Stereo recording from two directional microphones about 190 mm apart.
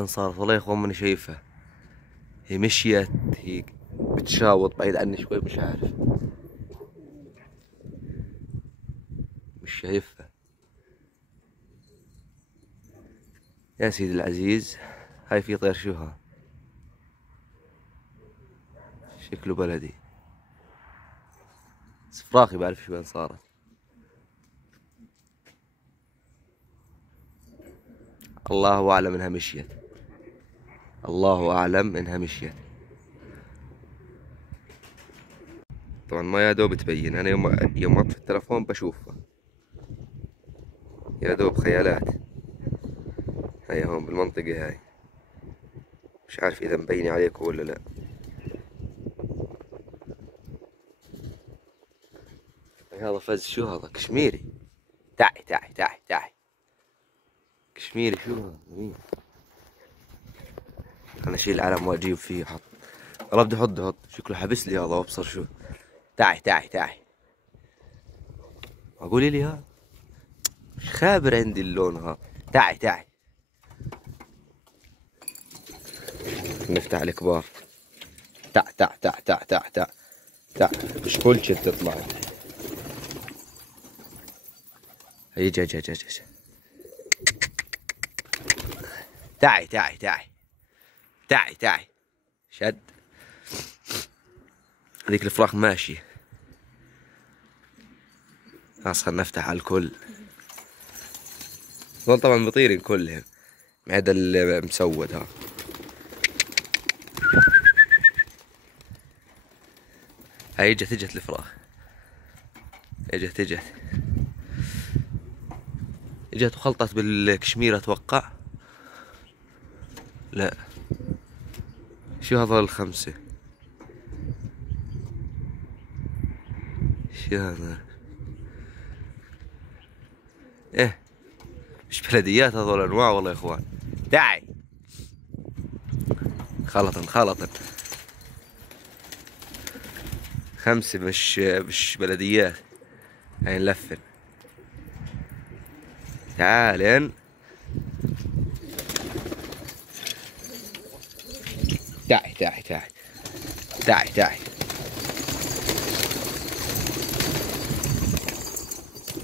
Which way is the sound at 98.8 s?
10° right (ahead or behind).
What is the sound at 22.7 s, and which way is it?
Speech, 10° left (ahead or behind).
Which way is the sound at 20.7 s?
25° right (ahead or behind).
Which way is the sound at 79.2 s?
35° right (ahead or behind).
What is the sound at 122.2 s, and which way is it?
Speech, 25° right (ahead or behind).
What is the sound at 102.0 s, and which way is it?
Speech, 10° left (ahead or behind).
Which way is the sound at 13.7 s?
10° right (ahead or behind).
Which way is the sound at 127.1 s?
10° right (ahead or behind).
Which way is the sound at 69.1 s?
10° right (ahead or behind).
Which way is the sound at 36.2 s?
Centre (ahead or behind).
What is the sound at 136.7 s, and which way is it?
Speech, 15° right (ahead or behind).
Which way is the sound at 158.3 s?
55° right (ahead or behind).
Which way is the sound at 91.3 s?
5° right (ahead or behind).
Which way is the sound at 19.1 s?
5° right (ahead or behind).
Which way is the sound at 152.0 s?
40° right (ahead or behind).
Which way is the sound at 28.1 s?
25° right (ahead or behind).